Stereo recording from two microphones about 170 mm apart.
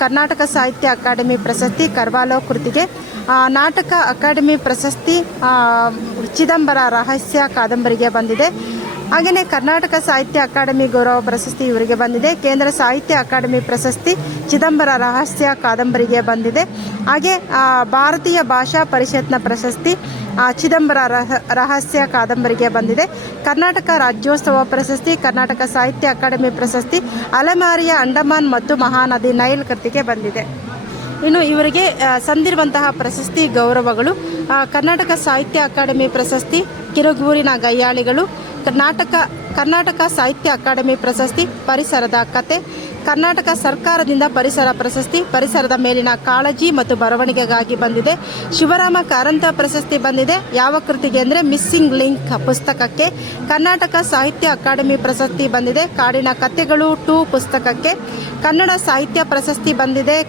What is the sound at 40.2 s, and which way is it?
A woman's voice, 25° left (ahead or behind).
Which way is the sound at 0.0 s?
20° left (ahead or behind).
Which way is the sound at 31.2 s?
25° left (ahead or behind).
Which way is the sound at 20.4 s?
20° left (ahead or behind).